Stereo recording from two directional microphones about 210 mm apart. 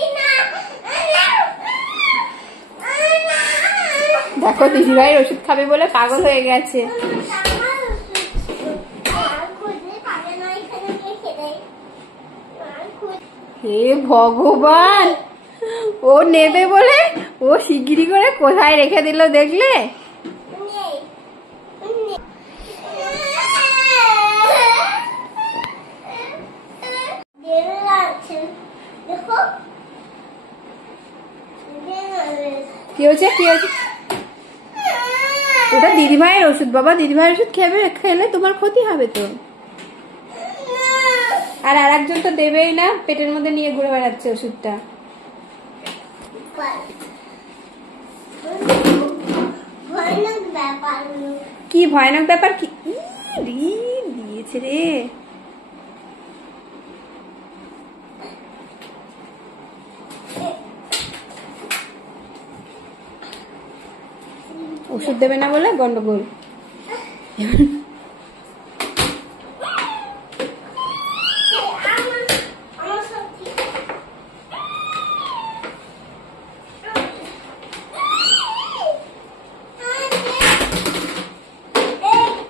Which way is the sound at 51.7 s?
10° right (ahead or behind).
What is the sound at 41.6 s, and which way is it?
A woman's voice, 15° right (ahead or behind).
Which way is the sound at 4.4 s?
5° right (ahead or behind).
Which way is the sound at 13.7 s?
10° left (ahead or behind).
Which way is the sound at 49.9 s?
10° right (ahead or behind).